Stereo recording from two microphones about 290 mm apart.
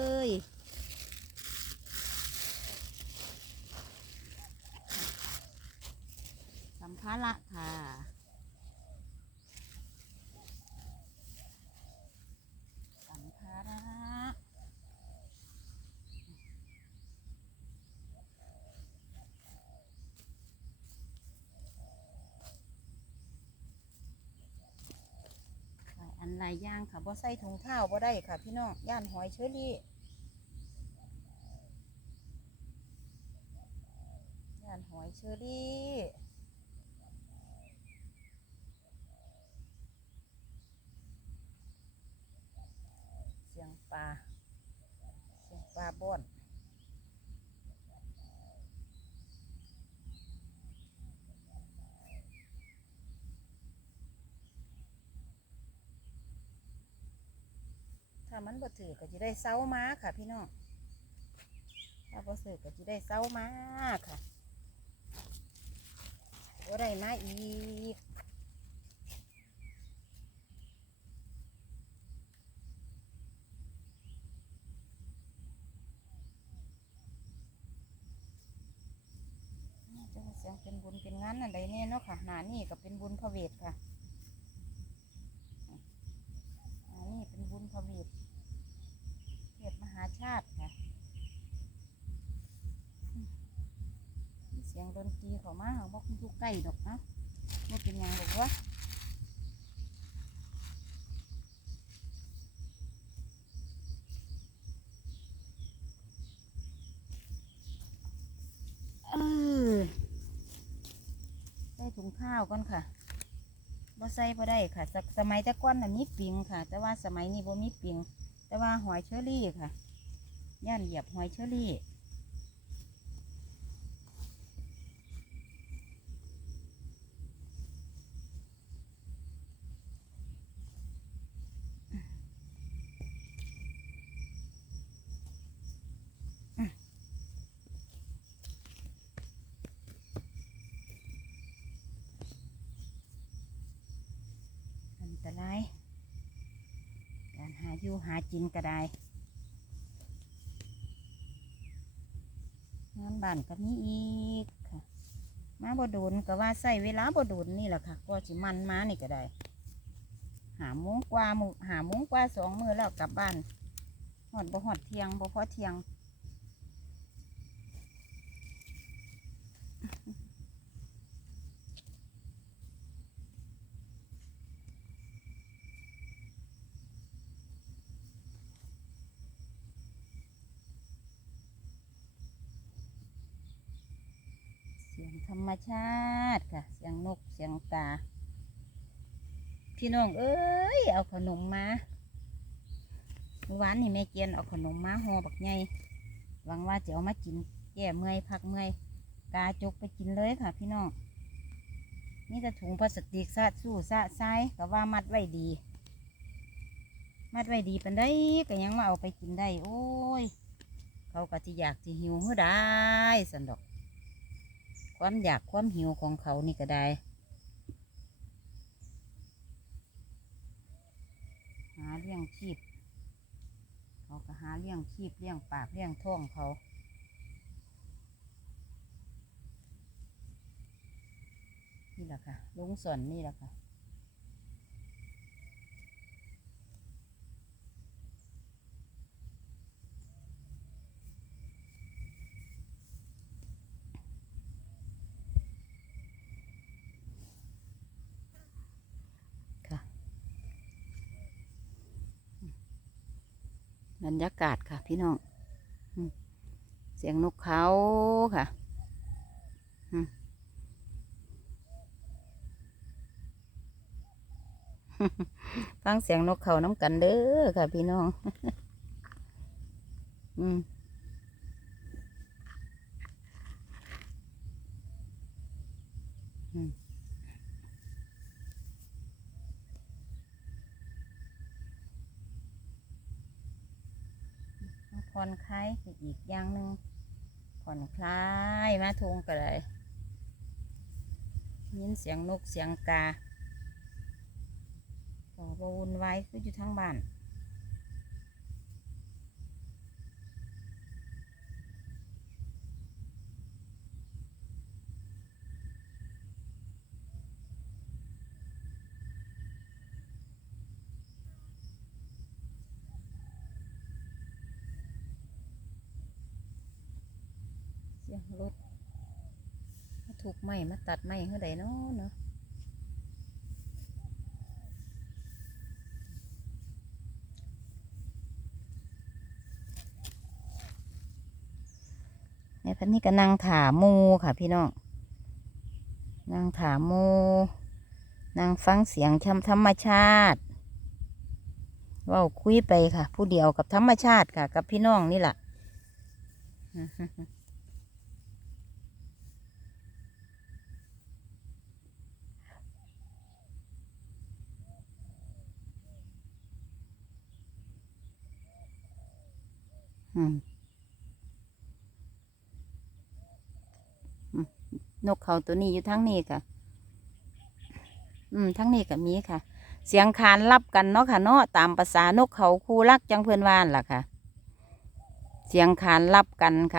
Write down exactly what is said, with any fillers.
ยสัมภาระค่ะสัมภาระอันหลายอย่างค่ะบ่ใส่ถุงเท้าบ่ได้ค่ะพี่น้องย่านหอยเชอรี่ย่านหอยเชอรี่เสียงปลาเสียงปลาบ่อนถ้ามันบ่ถือก็จะได้เซาม้าค่ะพี่น้องถ้าบ่ถือก็จะได้เซาม้าค่ะบ่ได้มาอีกจะเสียงเป็นบุญเป็นงานอะไรเนี่ยเนาะค่ะหน้านี่ก็เป็นบุญพระเวทค่ะหน้านี่เป็นบุญพระเวทเทศมหาชาติค่ะเสียงดนตรีเขามาเขาบอกอยู่ใกล้ดอกนะไม่เป็นยังบอกว่าเออใส่ถุงข้าวก่อนค่ะบ่ใส่บ่ได้ค่ะสมัยแต่ก่อนน่ะมีปิงค่ะแต่ว่าสมัยนี้บ่มีปิงแต่ว่าหอยเชอรี่ค่ะย่านเหยียบหอยเชอรี่อันตรายการหาอยู่หากินก็ได้งานบ้านก็มีอีกค่ะมาบ่โดนก็ว่าใส่เวลาบ่โดนนี่แหละค่ะก็สิมันมานี่ก็ได้หาโมงกว่ามือหาโมงกว่าสองมือแล้วกลับบ้านหอดบ่หอดเที่ยงบ่พอเที่ยงเสียงธรรมชาติค่ะเสียงนกเสียงกาพี่น้องเอ้ยเอาขนมมาเมื่อวานนี่แม่เจียนเอาขนมมาห่อบักใหญ่หวังว่าจะเอามากินแก้เมื่อยพักเมื่อยกาจกไปกินเลยค่ะพี่น้องนี่จะถุงพลาสติกซะสู้ซะซ้ายก็ว่ามัดไว้ดี มัดไว้ดีปันได้ก็ยังมาเอาไปกินได้โอ้ยเขาก็จะอยากจะหิวเมื่อได้สันดอกความอยากความหิวของเขานี่ก็ได้หาเลี้ยงชีพเขาก็หาเลี้ยงชีพเลี้ยงปากเลี้ยงท้องเขานี่แหละค่ะลุงส่วนนี่แหละค่ะบรรยากาศค่ะพี่น้องเสียงนกเขาค่ะฟังเสียงนกเขาน้ำกันเด้อค่ะพี่น้องอืมอืมผ่อนคลายอีกอย่างหนึ่งผ่อนคลายมาทงก็ได้ยินเสียงนกเสียงกาต่อบ่วุ่นวายคืออยู่ทั้งบ้านเสียงรถมาถูกไม้มาตัดไม้เท่าใดเนาะเนาะในพันนี้ก็นั่งถามูค่ะพี่น้องนั่งถามูนั่งฟังเสียงธรรมชาติว่าคุยไปค่ะผู้เดียวกับธรรมชาติค่ะกับพี่น้องนี่แหละนกเขาตัวนี้อยู่ทั้งนี้ค่ะอืมทั้งนี้กับมีค่ะเสียงคานรับกันเนาะค่ะเนาะตามภาษานกเขาคู่รักจังเพื่อนว่านล่ะค่ะเสียงคานรับกันค่ะ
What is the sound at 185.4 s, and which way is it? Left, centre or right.
Speech, left.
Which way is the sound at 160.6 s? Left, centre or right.
Left.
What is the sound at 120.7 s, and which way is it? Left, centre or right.
Speech, left.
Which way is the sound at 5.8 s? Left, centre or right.
Centre.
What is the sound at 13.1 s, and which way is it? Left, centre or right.
Cattle, right.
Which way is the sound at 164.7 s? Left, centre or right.
Left.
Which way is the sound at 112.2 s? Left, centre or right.
Left.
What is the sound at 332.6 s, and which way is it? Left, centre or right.
Speech, centre.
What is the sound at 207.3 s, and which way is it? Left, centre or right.
Speech, left.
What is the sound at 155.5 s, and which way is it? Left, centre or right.
Speech, left.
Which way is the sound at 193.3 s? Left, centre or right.
Left.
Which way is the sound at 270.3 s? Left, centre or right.
Centre.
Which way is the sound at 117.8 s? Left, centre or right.
Left.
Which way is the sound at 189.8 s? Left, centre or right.
Left.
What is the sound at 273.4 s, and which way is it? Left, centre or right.
Biting, centre.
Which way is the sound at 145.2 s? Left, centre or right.
Left.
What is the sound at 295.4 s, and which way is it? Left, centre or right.
Speech, left.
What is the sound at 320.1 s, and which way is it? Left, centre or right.
Speech, left.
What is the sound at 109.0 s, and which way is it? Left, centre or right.
Wail, centre.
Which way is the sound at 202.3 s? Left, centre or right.
Left.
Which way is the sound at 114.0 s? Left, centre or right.
Left.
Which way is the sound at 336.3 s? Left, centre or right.
Centre.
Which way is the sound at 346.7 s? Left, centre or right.
Left.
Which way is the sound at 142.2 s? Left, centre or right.
Centre.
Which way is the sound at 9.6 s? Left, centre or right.
Centre.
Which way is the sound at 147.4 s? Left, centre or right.
Left.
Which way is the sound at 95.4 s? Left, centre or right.
Left.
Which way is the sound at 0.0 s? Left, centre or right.
Centre.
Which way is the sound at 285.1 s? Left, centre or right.
Left.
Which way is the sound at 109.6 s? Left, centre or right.
Left.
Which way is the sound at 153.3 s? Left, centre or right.
Left.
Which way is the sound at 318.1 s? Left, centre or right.
Left.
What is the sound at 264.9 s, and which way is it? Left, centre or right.
Speech, centre.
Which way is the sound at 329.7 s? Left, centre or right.
Left.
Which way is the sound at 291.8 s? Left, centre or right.
Left.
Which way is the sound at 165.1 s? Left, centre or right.
Left.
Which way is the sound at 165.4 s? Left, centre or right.
Left.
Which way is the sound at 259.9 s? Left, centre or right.
Centre.